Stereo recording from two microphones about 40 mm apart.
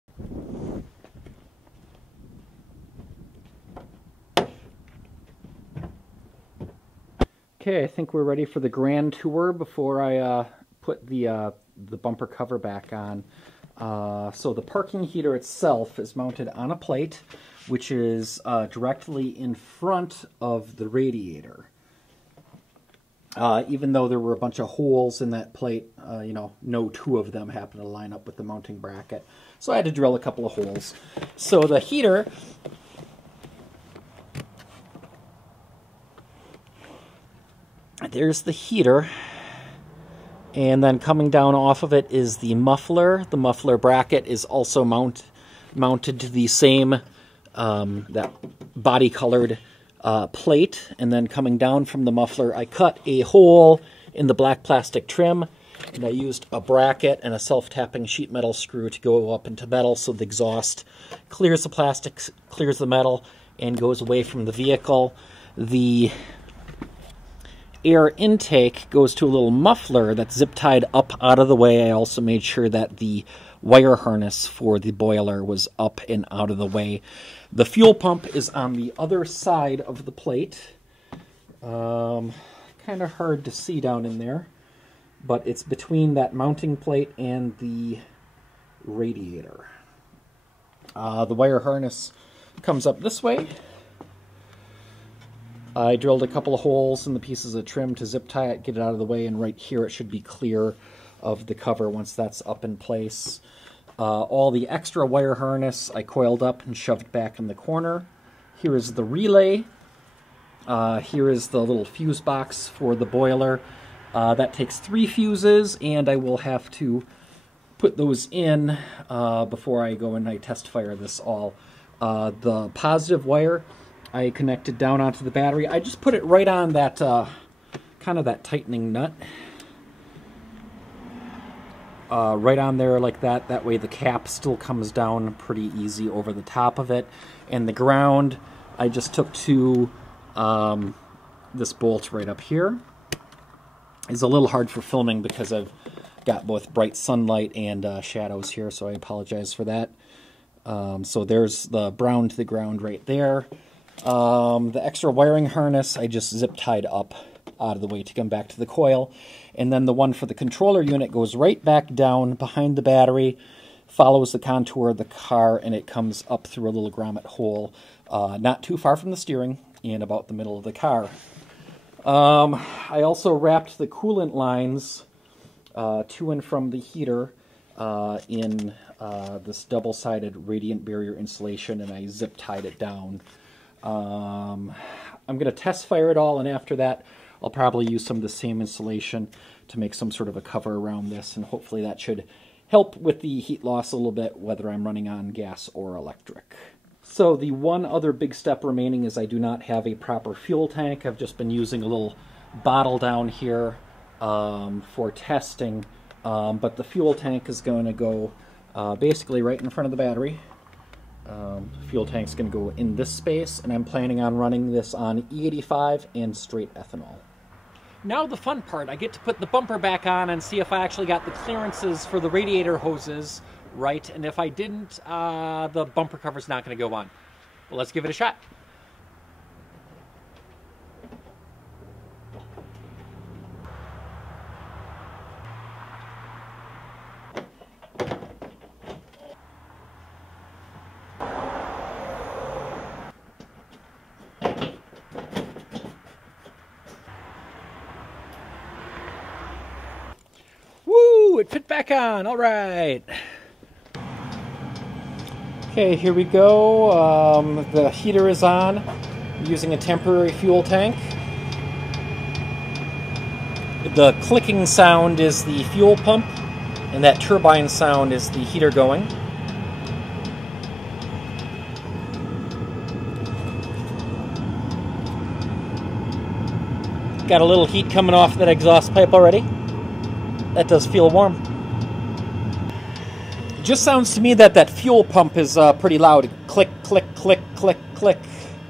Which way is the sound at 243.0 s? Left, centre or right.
Centre.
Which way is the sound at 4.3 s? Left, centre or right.
Centre.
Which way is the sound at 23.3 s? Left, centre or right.
Centre.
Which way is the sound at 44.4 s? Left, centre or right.
Centre.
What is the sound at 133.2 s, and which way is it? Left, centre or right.
Speech, centre.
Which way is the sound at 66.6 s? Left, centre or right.
Centre.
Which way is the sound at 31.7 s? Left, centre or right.
Centre.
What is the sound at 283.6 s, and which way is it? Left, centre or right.
Speech, centre.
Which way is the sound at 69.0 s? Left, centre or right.
Centre.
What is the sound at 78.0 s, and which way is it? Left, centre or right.
Speech, right.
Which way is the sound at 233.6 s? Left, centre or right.
Centre.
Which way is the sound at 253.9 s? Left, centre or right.
Centre.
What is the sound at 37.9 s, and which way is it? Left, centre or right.
Speech, centre.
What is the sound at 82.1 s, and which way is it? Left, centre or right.
Speech, centre.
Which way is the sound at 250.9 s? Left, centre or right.
Centre.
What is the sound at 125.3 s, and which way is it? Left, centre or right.
Speech, centre.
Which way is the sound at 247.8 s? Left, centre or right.
Centre.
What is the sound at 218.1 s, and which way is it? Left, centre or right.
Speech, centre.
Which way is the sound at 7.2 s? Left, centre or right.
Centre.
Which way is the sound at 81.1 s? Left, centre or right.
Centre.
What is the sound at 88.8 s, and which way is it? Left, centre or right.
Speech, centre.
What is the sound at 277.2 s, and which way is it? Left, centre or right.
Speech, centre.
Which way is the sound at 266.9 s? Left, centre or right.
Centre.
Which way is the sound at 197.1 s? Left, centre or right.
Centre.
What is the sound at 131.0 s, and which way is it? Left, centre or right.
Vehicle, centre.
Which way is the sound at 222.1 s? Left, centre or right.
Centre.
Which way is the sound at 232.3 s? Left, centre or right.
Centre.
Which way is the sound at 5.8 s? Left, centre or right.
Centre.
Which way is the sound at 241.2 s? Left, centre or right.
Centre.